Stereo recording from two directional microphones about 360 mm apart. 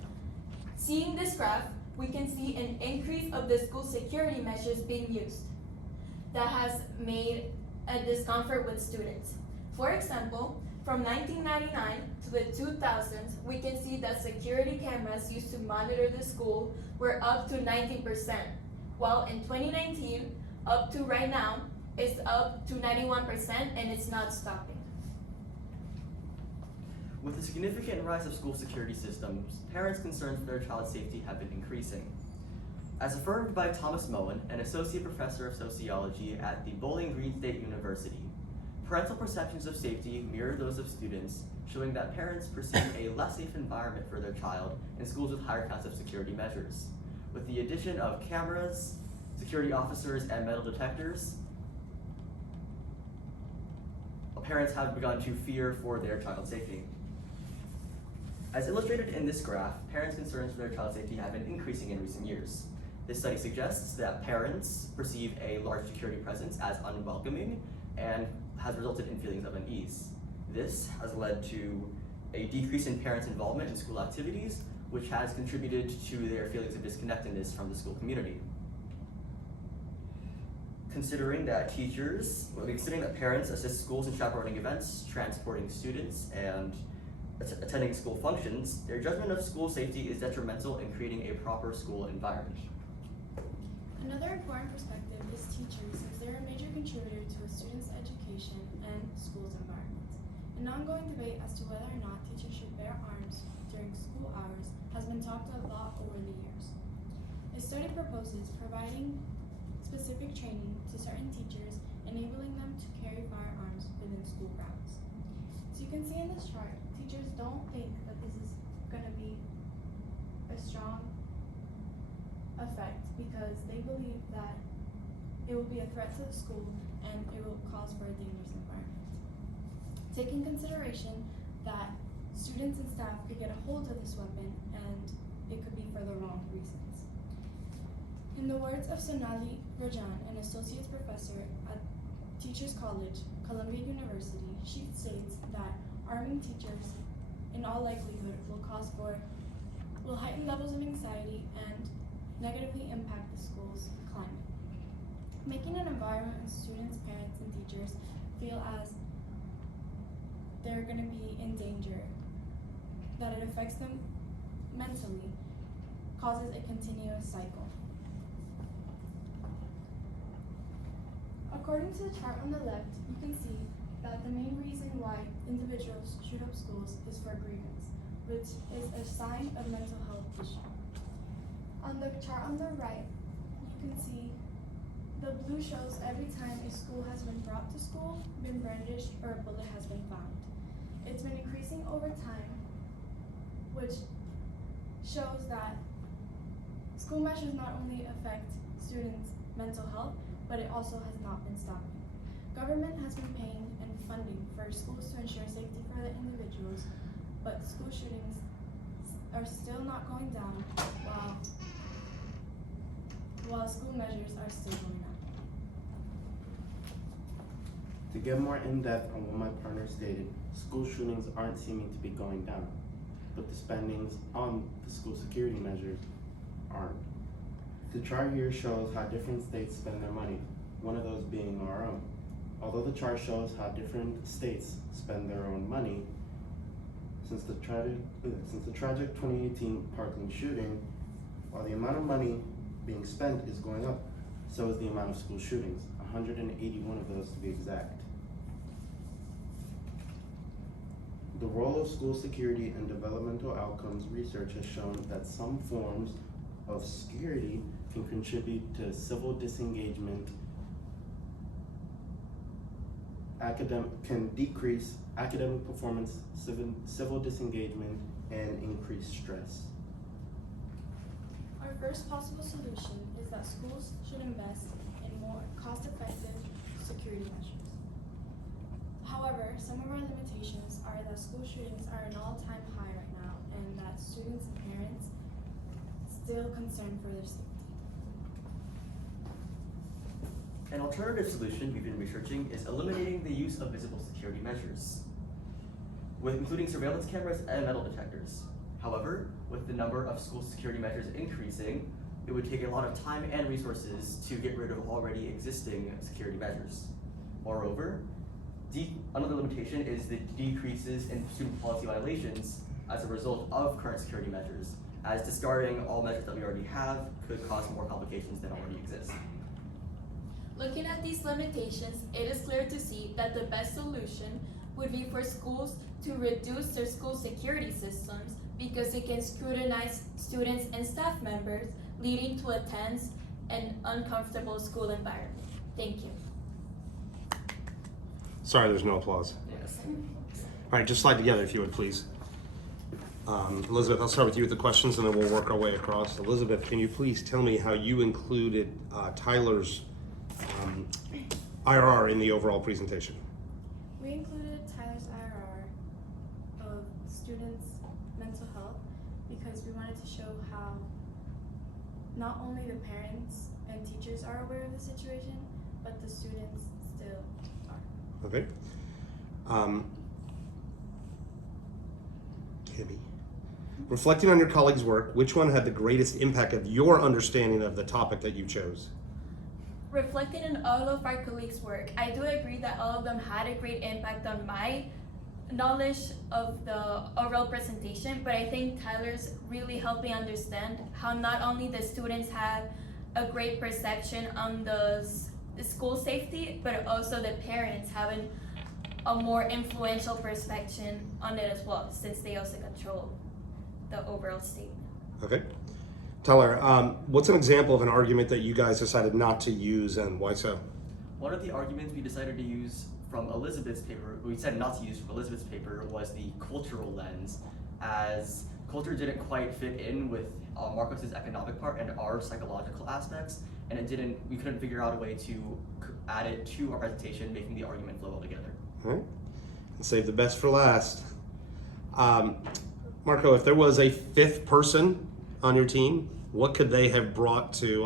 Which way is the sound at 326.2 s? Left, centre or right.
Centre.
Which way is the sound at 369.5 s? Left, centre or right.
Centre.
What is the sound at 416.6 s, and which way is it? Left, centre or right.
Speech, centre.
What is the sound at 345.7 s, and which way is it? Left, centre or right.
Speech, centre.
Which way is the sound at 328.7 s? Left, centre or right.
Centre.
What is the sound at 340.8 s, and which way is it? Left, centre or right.
Speech, right.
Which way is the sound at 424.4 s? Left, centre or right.
Centre.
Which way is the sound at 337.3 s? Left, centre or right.
Right.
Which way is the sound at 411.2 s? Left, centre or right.
Centre.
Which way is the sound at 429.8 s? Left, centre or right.
Centre.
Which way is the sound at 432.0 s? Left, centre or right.
Centre.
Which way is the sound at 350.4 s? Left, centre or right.
Right.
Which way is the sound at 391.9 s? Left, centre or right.
Centre.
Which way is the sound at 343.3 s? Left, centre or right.
Centre.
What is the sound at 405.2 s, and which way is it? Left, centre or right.
A man's voice, centre.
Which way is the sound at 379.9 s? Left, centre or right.
Centre.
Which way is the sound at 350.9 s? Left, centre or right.
Centre.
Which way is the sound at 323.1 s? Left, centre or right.
Centre.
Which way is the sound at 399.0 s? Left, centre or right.
Centre.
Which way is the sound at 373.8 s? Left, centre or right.
Centre.